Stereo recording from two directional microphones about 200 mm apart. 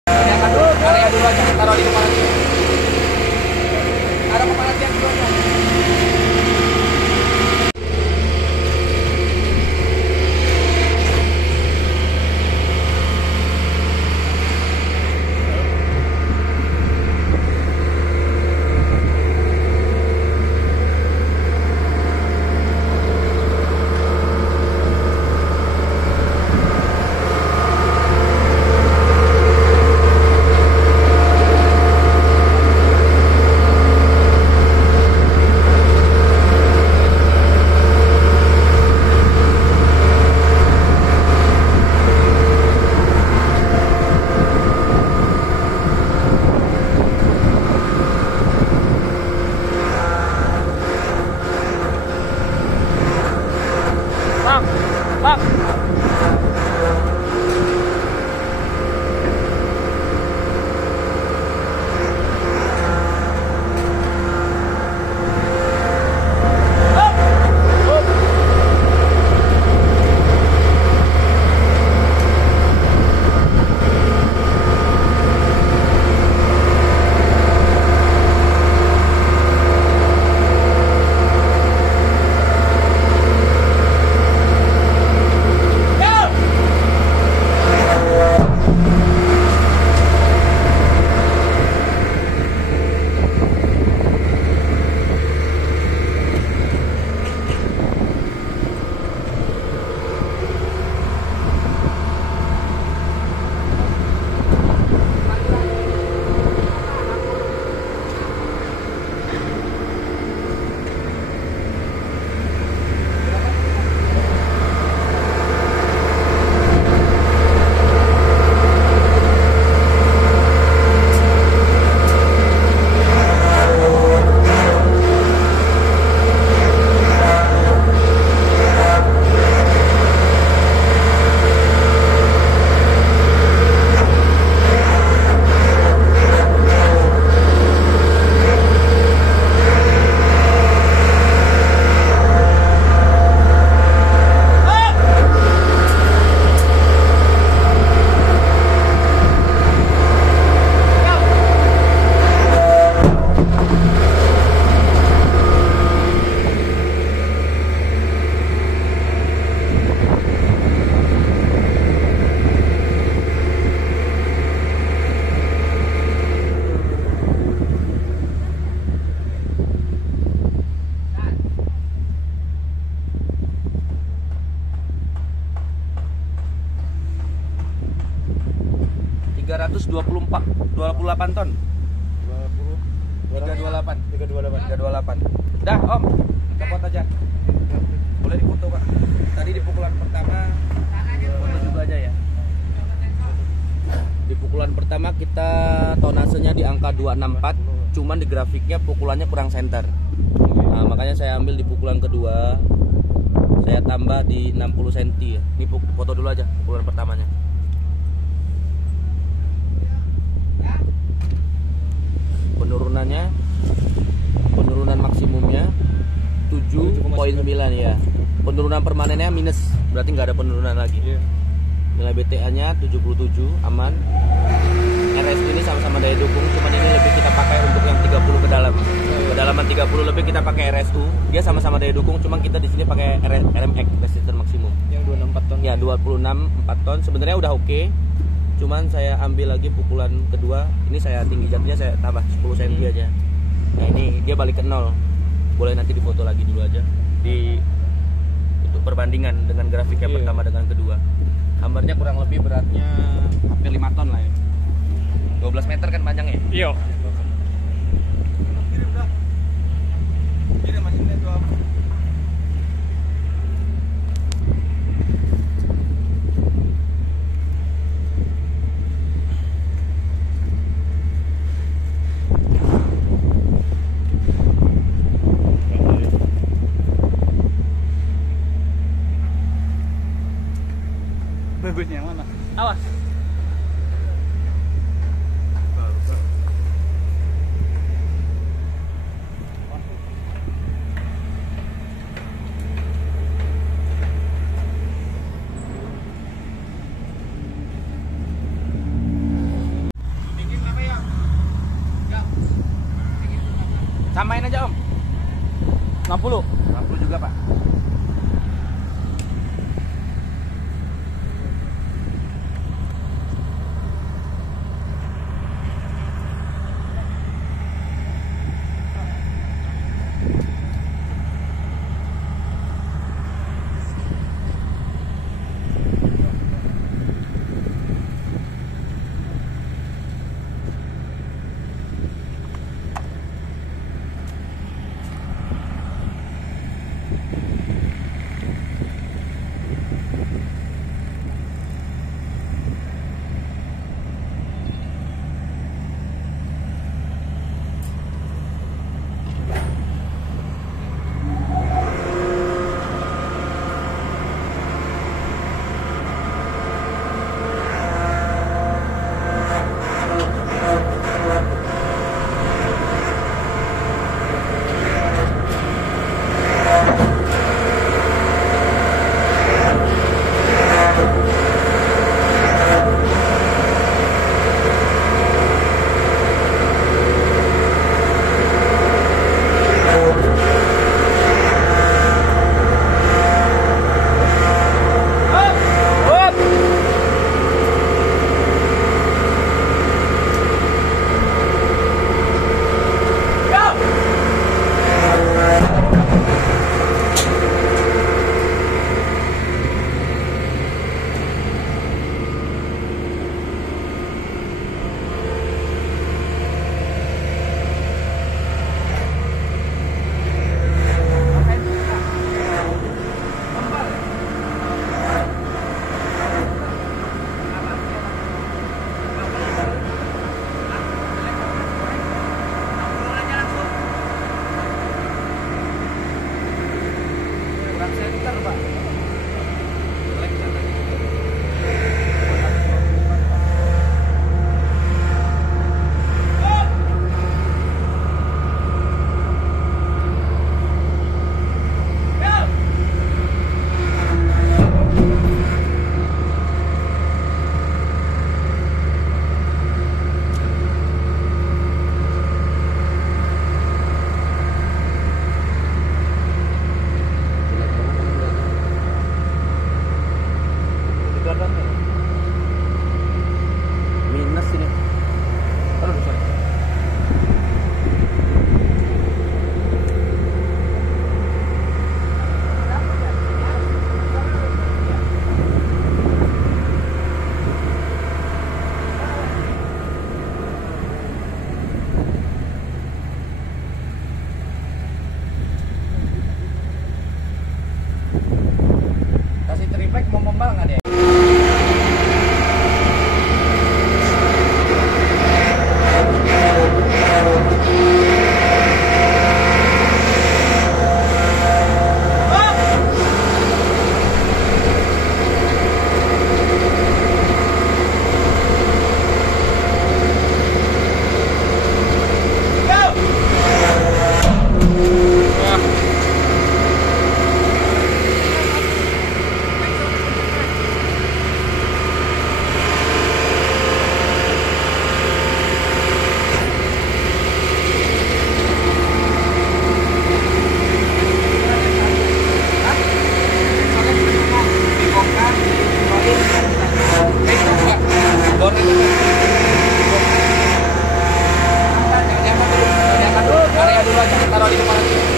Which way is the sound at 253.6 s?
Centre (ahead or behind).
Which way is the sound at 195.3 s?
25° right (ahead or behind).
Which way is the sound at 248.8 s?
5° right (ahead or behind).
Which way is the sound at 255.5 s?
5° right (ahead or behind).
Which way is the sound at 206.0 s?
10° right (ahead or behind).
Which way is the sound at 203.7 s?
30° right (ahead or behind).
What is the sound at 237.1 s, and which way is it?
Speech, 15° right (ahead or behind).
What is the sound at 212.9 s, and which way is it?
Speech, 20° right (ahead or behind).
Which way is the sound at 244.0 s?
15° right (ahead or behind).